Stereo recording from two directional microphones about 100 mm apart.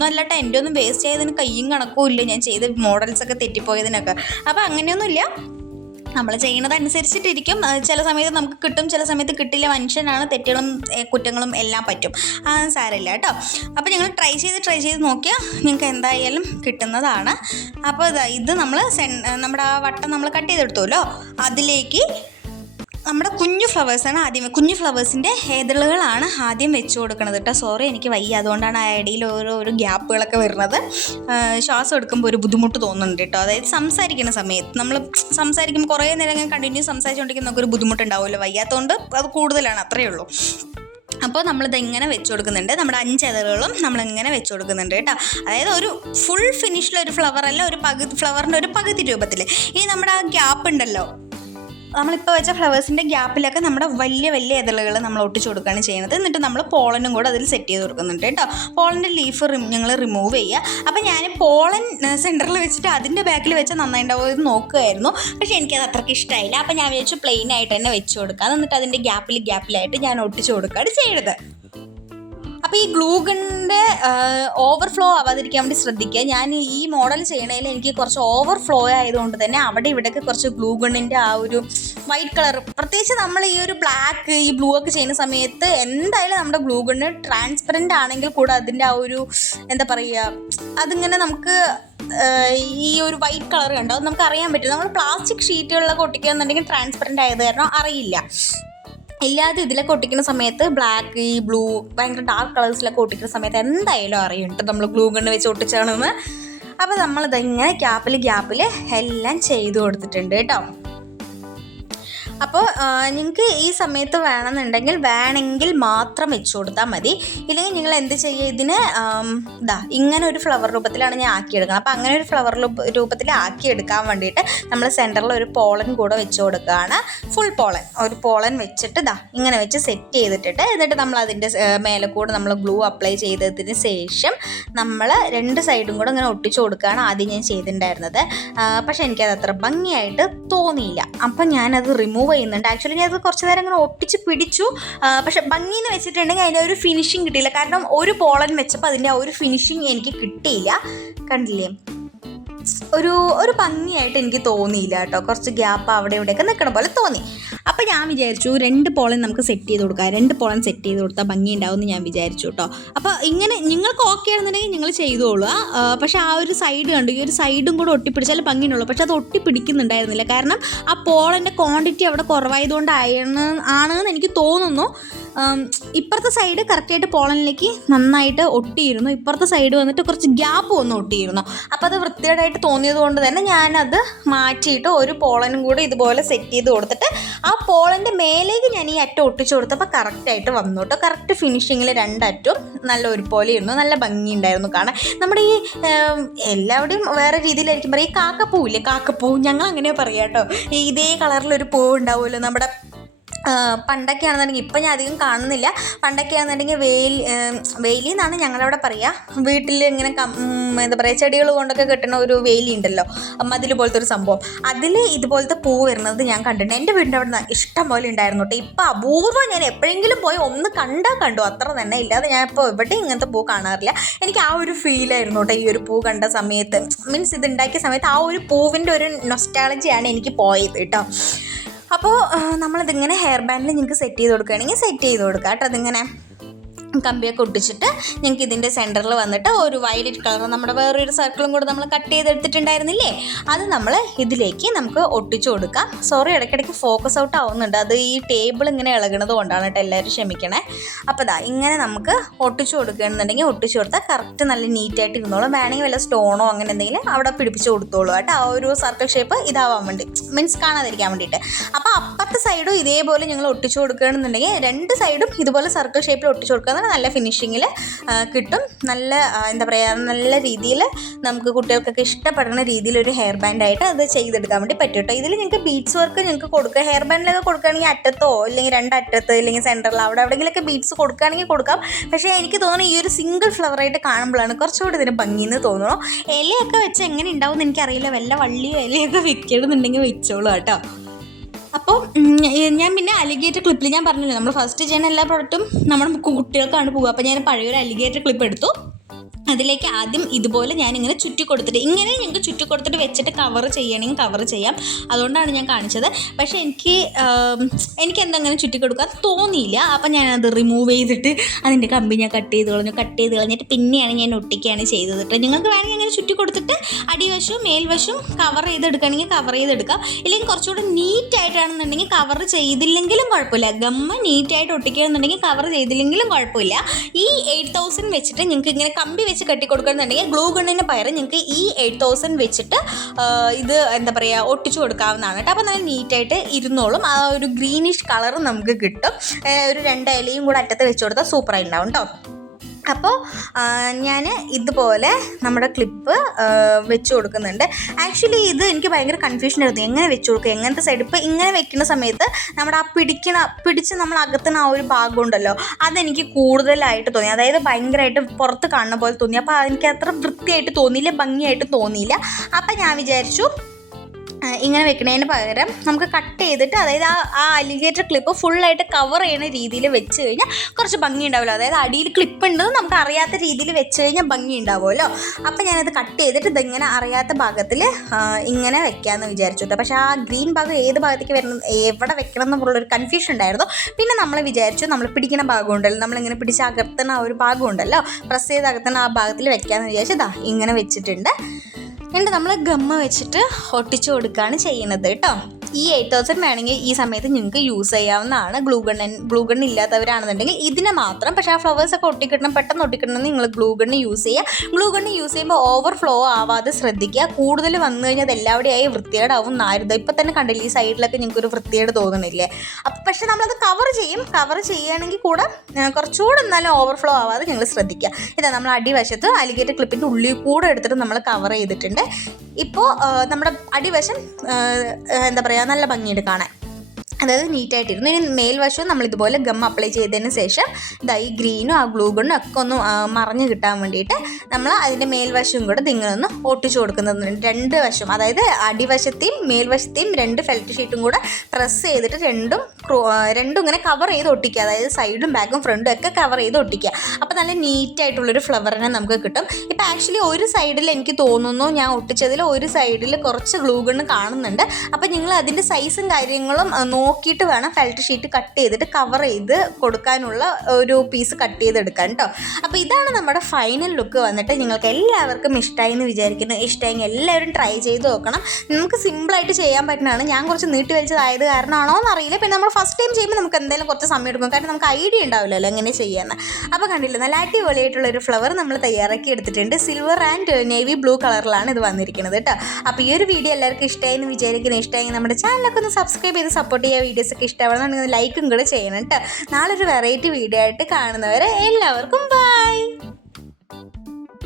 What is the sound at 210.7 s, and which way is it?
Speech, 40° right (ahead or behind).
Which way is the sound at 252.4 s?
50° right (ahead or behind).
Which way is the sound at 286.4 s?
60° right (ahead or behind).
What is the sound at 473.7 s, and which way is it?
A woman's voice, 35° right (ahead or behind).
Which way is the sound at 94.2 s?
50° right (ahead or behind).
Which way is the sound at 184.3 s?
55° right (ahead or behind).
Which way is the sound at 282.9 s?
35° right (ahead or behind).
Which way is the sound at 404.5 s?
25° right (ahead or behind).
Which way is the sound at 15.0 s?
45° right (ahead or behind).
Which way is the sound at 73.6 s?
45° right (ahead or behind).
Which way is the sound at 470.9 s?
40° right (ahead or behind).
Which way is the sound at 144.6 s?
10° right (ahead or behind).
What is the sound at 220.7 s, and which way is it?
A woman's voice, 40° right (ahead or behind).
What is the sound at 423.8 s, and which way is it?
A woman's voice, 35° right (ahead or behind).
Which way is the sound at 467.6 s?
45° right (ahead or behind).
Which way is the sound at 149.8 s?
40° right (ahead or behind).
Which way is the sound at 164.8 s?
45° right (ahead or behind).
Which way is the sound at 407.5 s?
35° right (ahead or behind).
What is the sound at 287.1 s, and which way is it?
A woman's voice, 35° right (ahead or behind).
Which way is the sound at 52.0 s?
30° right (ahead or behind).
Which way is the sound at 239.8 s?
75° right (ahead or behind).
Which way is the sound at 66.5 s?
80° right.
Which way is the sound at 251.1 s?
30° right (ahead or behind).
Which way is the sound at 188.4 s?
45° right (ahead or behind).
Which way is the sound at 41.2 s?
35° right (ahead or behind).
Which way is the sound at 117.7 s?
30° right (ahead or behind).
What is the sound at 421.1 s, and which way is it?
Speech, 40° right (ahead or behind).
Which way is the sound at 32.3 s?
40° right (ahead or behind).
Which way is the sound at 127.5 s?
50° right (ahead or behind).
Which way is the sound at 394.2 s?
45° right (ahead or behind).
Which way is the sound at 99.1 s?
40° right (ahead or behind).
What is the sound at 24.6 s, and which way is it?
A woman's voice, 45° right (ahead or behind).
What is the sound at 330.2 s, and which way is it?
A woman's voice, 30° right (ahead or behind).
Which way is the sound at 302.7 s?
90° right.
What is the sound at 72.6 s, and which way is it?
A woman's voice, 45° right (ahead or behind).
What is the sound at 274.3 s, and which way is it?
A woman's voice, 35° right (ahead or behind).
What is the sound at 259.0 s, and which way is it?
Speech, 35° right (ahead or behind).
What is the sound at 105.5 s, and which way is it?
A woman's voice, 20° right (ahead or behind).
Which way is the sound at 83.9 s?
40° right (ahead or behind).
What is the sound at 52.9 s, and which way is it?
A woman's voice, 55° right (ahead or behind).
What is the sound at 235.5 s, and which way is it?
Speech, 40° right (ahead or behind).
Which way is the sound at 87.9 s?
40° right (ahead or behind).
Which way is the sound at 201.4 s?
35° right (ahead or behind).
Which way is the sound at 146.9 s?
Centre (ahead or behind).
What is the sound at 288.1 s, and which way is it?
A woman's voice, 80° right.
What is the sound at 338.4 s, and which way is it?
Speech, 20° right (ahead or behind).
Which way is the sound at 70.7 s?
45° right (ahead or behind).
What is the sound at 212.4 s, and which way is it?
A woman's voice, 40° right (ahead or behind).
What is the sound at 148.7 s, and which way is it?
A woman's voice, 45° right (ahead or behind).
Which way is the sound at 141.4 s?
35° right (ahead or behind).